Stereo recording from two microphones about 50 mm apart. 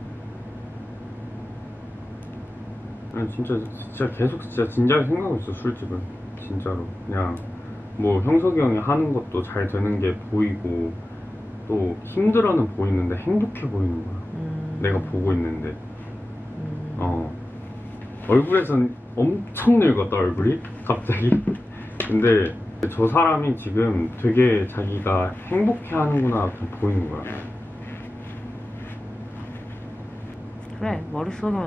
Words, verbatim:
아니 진짜 진짜 계속 진짜 진지하게 생각하고 있어. 술집은 진짜로 그냥 뭐 형석이 형이 하는 것도 잘 되는 게 보이고 또 힘들어는 보이는데 행복해 보이는 거야. 음. 내가 보고 있는데 음. 어 얼굴에선 엄청 늙었다 얼굴이 갑자기. 근데 저 사람이 지금 되게 자기가 행복해 하는구나 보이는 거야. 그래 머릿속에만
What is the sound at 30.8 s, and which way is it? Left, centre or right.
Speech, centre.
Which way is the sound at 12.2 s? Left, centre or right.
Left.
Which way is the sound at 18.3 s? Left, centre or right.
Left.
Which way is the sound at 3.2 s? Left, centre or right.
Left.